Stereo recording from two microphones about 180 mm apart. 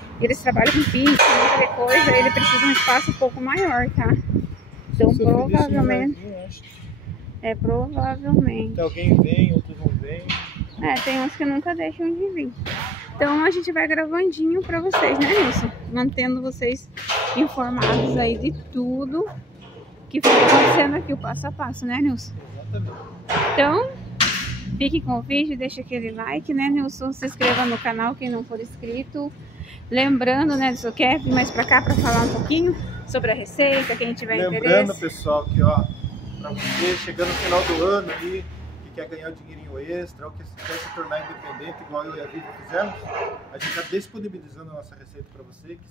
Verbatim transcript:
E eles trabalham com pizza, muita coisa, ele precisa de um espaço um pouco maior, tá? Então Seu provavelmente... É provavelmente. Então, alguém vem, outros não vêm. É, tem uns que nunca deixam de vir. Então a gente vai gravandinho pra vocês, né, Nilson? Mantendo vocês informados aí de tudo que foi acontecendo aqui, o passo a passo, né, Nilson? Exatamente. Então, fique com o vídeo, deixa aquele like, né, Nilson? Se inscreva no canal quem não for inscrito. Lembrando, né, Nilson, quer vir mais pra cá pra falar um pouquinho sobre a receita, quem tiver Lembrando, interesse. Lembrando, pessoal, que ó, pra você, chegando no final do ano ali, que quer ganhar um dinheirinho extra, ou que quer se tornar independente, igual eu e a Vivi fizemos, a gente está disponibilizando a nossa receita para você, que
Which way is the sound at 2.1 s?
15° left (ahead or behind).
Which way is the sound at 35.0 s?
10° left (ahead or behind).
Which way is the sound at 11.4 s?
5° right (ahead or behind).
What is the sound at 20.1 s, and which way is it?
Speech, centre (ahead or behind).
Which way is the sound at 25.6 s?
10° right (ahead or behind).